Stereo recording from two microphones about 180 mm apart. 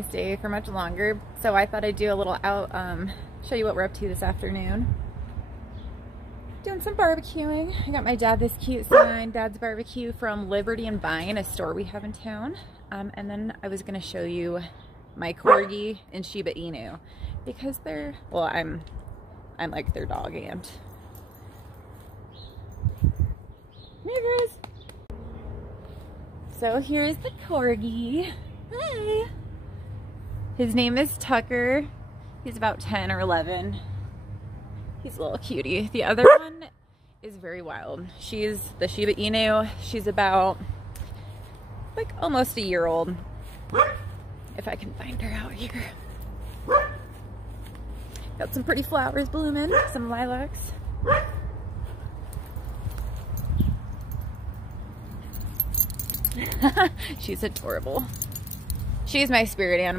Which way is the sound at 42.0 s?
Centre (ahead or behind).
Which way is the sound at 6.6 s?
15° right (ahead or behind).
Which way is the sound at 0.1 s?
5° right (ahead or behind).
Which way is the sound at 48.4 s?
15° right (ahead or behind).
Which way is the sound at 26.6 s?
20° right (ahead or behind).